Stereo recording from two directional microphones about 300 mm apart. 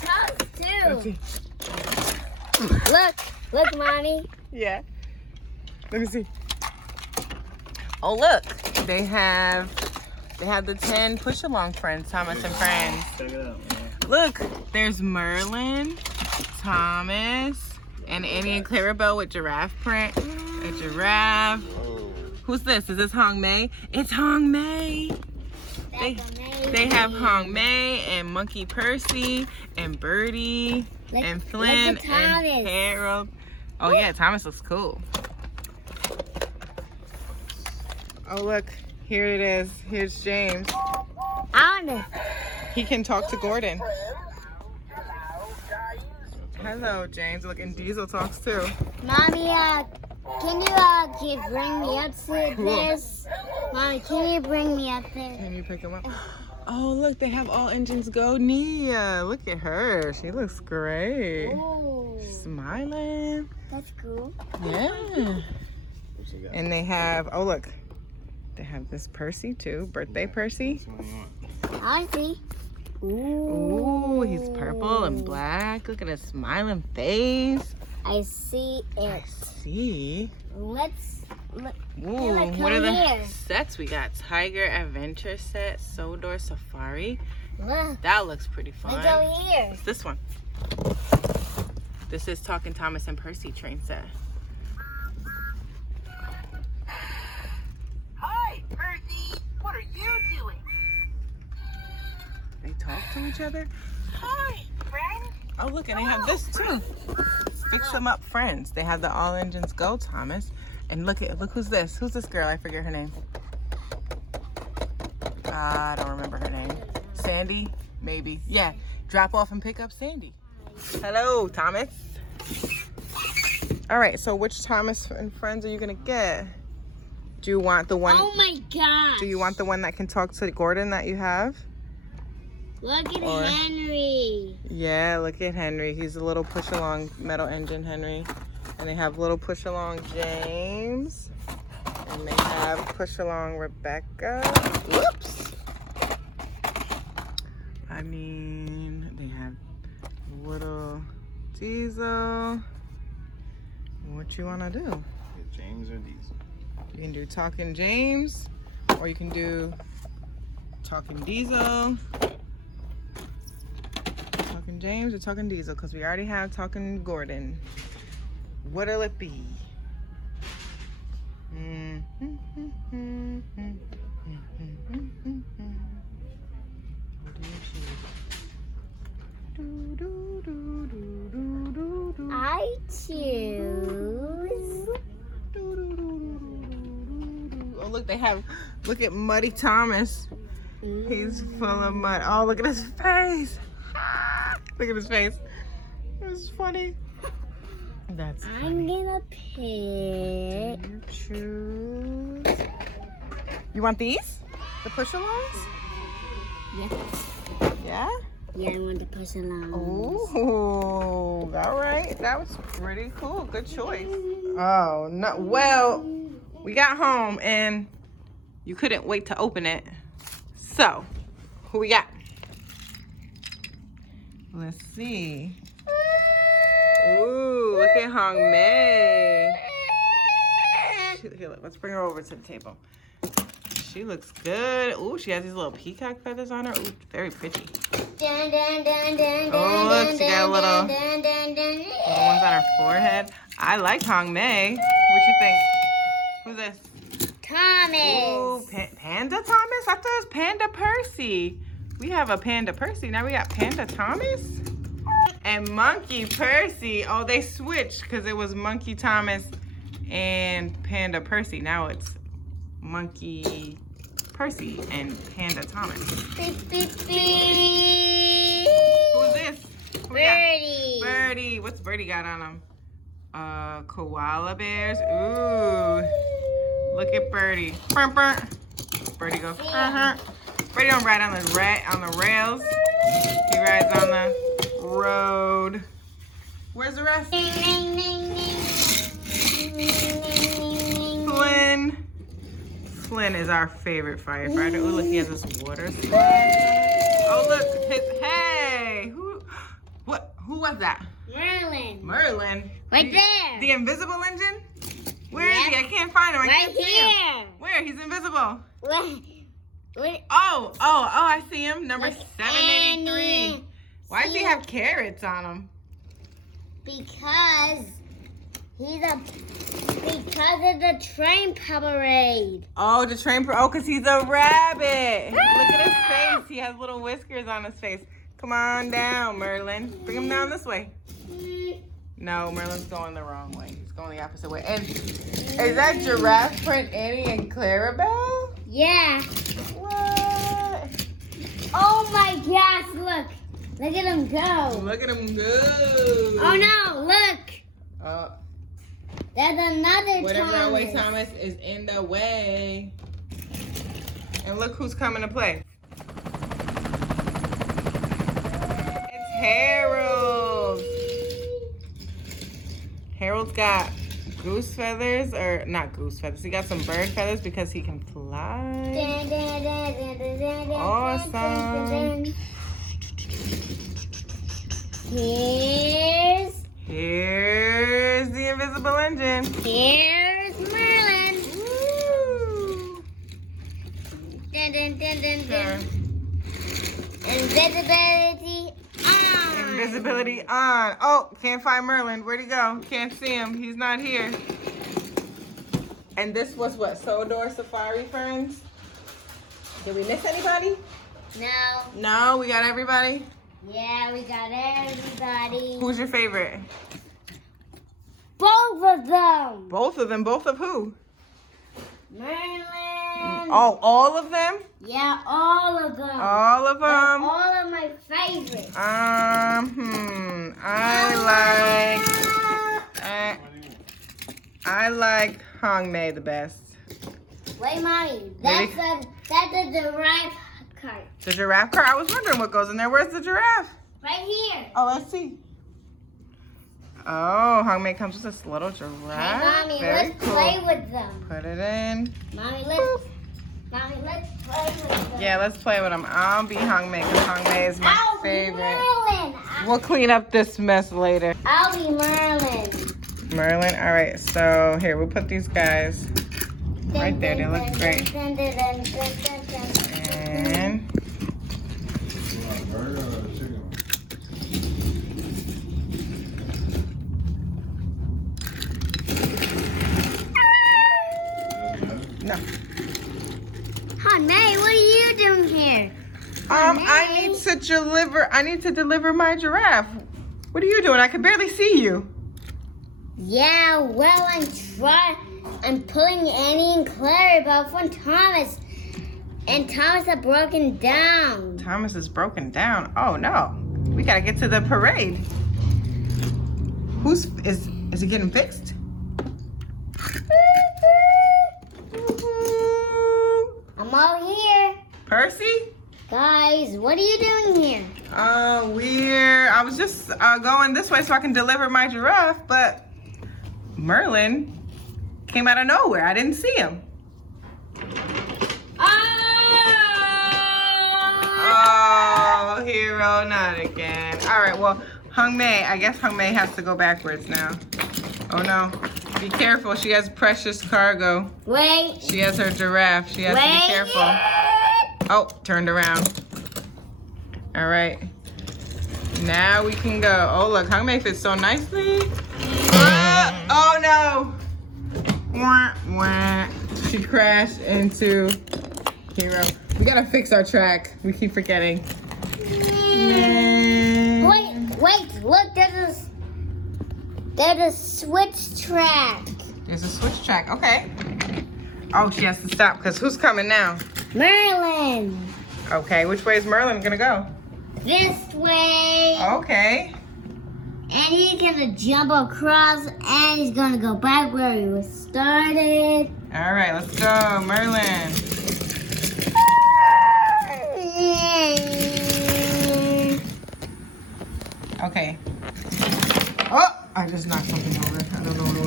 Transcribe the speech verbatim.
Toast, too. Look. Look, Mommy. Yeah. Let me see. Oh, look. They have they have the ten push-along friends, Thomas and Friends. Check it out, man. Look. There's Merlin, Thomas, and Annie and Clarabelle with giraffe print. A giraffe. Whoa. Who's this? Is this Hong Mei? It's Hong Mei. They, they have Hong Mei and Monkey Percy and Birdie look, and Flynn and Harold. Oh yeah, Thomas looks cool. Oh look, here it is. Here's James. Honest. He can talk to Gordon. Hello, James. Look, and Diesel talks too. Mommy, uh, can you uh, can bring me up to cool. this? Mommy, can you bring me up there? Can you pick him up? Oh, look, they have All Engines Go. Nia, look at her. She looks great. Oh. She's smiling. That's cool. Yeah. And they have, oh, look. They have this Percy, too. Birthday Percy. I see. Ooh. Ooh, he's purple and black. Look at his smiling face. I see it. I see. Let's look. Ooh, yeah, what are the here. sets we got? Tiger Adventure set, Sodor Safari. Look. That looks pretty fun. Let's go here. What's this one? This is Talking Thomas and Percy train set. Hi, Percy. What are you doing? They talk to each other? Hi, friend. Oh, look, and they have this too. Fix Them Up Friends. They have the All Engines Go, Thomas. And look at look who's this? Who's this girl? I forget her name. Uh, I don't remember her name. Sandy? Maybe. Yeah. Drop off and pick up Sandy. Hello, Thomas. All right, so which Thomas and Friends are you gonna get? Do you want the one? Oh my gosh. Do you want the one that can talk to Gordon that you have? Look at or, Henry. Yeah, look at Henry. He's a little push-along metal engine, Henry. And they have little push-along James. And they have push-along Rebecca. Whoops. I mean, they have little Diesel. What you want to do? Get James or Diesel? You can do Talking James. Or you can do Talking Diesel. Talking James or talking Diesel? Because we already have talking Gordon. What'll it be? Mm -hmm, mm -hmm, mm -hmm, mm -hmm. What do you choose? Do, do, do, do, do, do, do. I choose. Do, do, do, do, do, do. Oh, look, they have. Look at Muddy Thomas. Mm. He's full of mud. Oh, look at his face. Look at his face. It's funny. That's funny. I'm gonna pick. Do you choose? You want these? The push-alongs? Yeah. Yeah? Yeah, I want the push-alongs. Oh, all right. That was pretty cool. Good choice. Oh, no. Well, we got home and you couldn't wait to open it. So, who we got? Let's see. Ooh, look at Hong Mei. Here, let's bring her over to the table. She looks good. Ooh, she has these little peacock feathers on her. Ooh, very pretty. Dun, dun, dun, dun, oh, look, she got a little, dun, dun, dun, little ones on her forehead. I like Hong Mei. What you think? Who's this? Thomas. Ooh, pa Panda Thomas? I thought it was Panda Percy. We have a Panda Percy. Now we got Panda Thomas and Monkey Percy. Oh, they switched because it was Monkey Thomas and Panda Percy. Now it's Monkey Percy and Panda Thomas. Beep, beep, beep. Who's this? Who Birdie. Birdie. What's Birdie got on him? Uh, koala bears. Ooh. Look at Birdie. Burn, burn. Birdie goes. Uh-huh. Birdie don't ride on the rat on the rails. He rides on the road. Where's the rest? Flynn. Flynn is our favorite firefighter. Oh, look, he has this water slide. Oh, look, his, hey, who, what, who was that? Merlin. Merlin? Right the, there. The invisible engine? Where yep. is he? I can't find him. I right can't see here. him. Where? He's invisible. What? Oh, oh, oh, I see him. Number like seven eighty-three. Why does he have carrots on him? Because he's a because of the train parade. Oh, the train parade. Oh, because he's a rabbit. Look at his face. He has little whiskers on his face. Come on down, Merlin. Bring him down this way. No, Merlin's going the wrong way. He's going the opposite way. And is that giraffe print Annie and Clarabelle? Yeah. What? Oh my gosh, look. Look at him go. Look at him go. Oh no, look. Uh, There's another Whatever Thomas. Way Thomas is in the way. And look who's coming to play. It's Harold. Harold's got goose feathers, or not goose feathers. He got some bird feathers because he can fly. Awesome. Here's... Here's the invisible engine. Here's Merlin. Woo. Dun, dun, dun, dun, dun. Sure. Invisibility on. Invisibility on. Oh, can't find Merlin. Where'd he go? Can't see him. He's not here. And this was what? Sodor Safari Ferns? Did we miss anybody? No. No? We got everybody? Yeah, we got everybody. Who's your favorite? Both of them. Both of them? Both of who? Merlin. Oh, all of them? Yeah, all of them. All of them? They're all of my favorites. Um, hmm. I like... I, I like Hongmei the best. Wait, Mommy. That's a, that's a giraffe cart. The giraffe cart? I was wondering what goes in there. Where's the giraffe? Right here. Oh, let's see. Oh, Hongmei comes with this little giraffe. Hey, Mommy, Very let's cool. play with them. Put it in. Mommy, let's... Boop. Mommy, let's play with them. Yeah, let's play with them. I'll be Hongmei because Hongmei is my I'll favorite. Merlin. We'll clean up this mess later. I'll be Merlin. Merlin? All right, so here, we'll put these guys right there. They look great. And... No. Hongmei, what are you doing here? Um, Hongmei. I need to deliver. I need to deliver my giraffe. What are you doing? I can barely see you. Yeah, well, I'm trying. I'm pulling Annie and Clarabelle from Thomas, and Thomas is broken down. Thomas is broken down. Oh no, we gotta get to the parade. Who's is? Is he getting fixed? I'm all here. Percy? Guys, what are you doing here? Uh, we're, I was just uh, going this way so I can deliver my giraffe, but Merlin came out of nowhere. I didn't see him. Oh, oh hero, not again. All right, well, Hongmei, I guess Hongmei has to go backwards now. Oh no. Be careful, she has precious cargo. Wait. She has her giraffe. She has Wait. to be careful. Oh, turned around. All right. Now we can go. Oh, look, Hongmei fits so nicely. Uh, oh, no. Wah, wah. She crashed into Hero. We got to fix our track. We keep forgetting. Wait, wait, look, there's a... There's a switch track. There's a switch track. Okay. Oh, she has to stop because who's coming now? Merlin. Okay. Which way is Merlin gonna go? This way. Okay. And he's gonna jump across, and he's gonna go back where he was started. All right, let's go, Merlin. Okay. Oh. I just knocked something over. I don't know what it was.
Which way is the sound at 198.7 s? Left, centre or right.
Centre.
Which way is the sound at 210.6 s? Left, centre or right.
Centre.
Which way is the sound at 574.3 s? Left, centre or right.
Centre.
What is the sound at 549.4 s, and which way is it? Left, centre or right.
Speech, centre.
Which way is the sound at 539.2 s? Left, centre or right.
Centre.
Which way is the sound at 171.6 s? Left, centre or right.
Centre.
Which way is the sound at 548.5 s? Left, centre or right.
Centre.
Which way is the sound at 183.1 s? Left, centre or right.
Centre.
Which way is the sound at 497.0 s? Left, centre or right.
Centre.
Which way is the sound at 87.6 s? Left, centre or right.
Centre.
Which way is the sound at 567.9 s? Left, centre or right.
Right.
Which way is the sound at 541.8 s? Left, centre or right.
Centre.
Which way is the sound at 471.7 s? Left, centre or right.
Centre.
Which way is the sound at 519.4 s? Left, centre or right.
Right.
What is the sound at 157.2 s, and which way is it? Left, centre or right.
Speech, centre.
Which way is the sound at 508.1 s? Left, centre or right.
Centre.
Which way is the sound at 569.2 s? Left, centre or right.
Centre.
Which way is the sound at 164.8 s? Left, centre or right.
Centre.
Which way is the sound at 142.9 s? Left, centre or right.
Centre.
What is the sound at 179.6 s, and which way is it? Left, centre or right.
Speech, centre.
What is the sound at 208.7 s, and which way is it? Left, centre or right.
Speech, right.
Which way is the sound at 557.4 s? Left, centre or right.
Centre.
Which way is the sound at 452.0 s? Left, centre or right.
Centre.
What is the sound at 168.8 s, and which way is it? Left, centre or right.
Speech, centre.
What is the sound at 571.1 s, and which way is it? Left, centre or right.
Child singing, right.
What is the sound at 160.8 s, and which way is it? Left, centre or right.
Speech, centre.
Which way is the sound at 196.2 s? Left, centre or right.
Centre.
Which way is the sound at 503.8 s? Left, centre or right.
Left.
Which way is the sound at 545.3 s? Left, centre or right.
Centre.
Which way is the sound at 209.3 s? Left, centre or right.
Centre.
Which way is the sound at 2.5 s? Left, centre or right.
Centre.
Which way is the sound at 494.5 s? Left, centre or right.
Centre.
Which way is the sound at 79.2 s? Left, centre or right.
Centre.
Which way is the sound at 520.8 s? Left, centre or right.
Centre.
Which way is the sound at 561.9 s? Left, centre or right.
Centre.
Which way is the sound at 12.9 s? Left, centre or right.
Left.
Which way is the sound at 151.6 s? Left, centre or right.
Centre.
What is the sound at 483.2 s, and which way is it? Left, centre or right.
A child's voice, left.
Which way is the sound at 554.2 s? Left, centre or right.
Left.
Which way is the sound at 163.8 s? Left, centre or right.
Centre.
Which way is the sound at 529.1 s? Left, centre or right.
Centre.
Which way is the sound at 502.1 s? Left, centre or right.
Centre.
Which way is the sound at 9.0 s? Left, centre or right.
Centre.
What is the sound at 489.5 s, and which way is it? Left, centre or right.
A child's voice, left.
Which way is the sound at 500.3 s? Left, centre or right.
Left.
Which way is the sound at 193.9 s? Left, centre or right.
Centre.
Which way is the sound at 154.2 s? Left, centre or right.
Centre.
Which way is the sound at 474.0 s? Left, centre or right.
Left.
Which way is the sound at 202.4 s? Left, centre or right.
Left.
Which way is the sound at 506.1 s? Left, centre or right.
Left.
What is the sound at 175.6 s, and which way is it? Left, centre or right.
Speech, centre.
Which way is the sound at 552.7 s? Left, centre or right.
Left.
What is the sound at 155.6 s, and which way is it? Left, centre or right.
Speech, centre.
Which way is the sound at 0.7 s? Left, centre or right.
Left.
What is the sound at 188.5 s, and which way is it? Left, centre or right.
Speech, centre.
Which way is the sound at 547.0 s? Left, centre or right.
Centre.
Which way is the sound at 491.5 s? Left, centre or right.
Centre.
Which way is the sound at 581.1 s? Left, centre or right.
Centre.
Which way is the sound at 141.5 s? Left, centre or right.
Centre.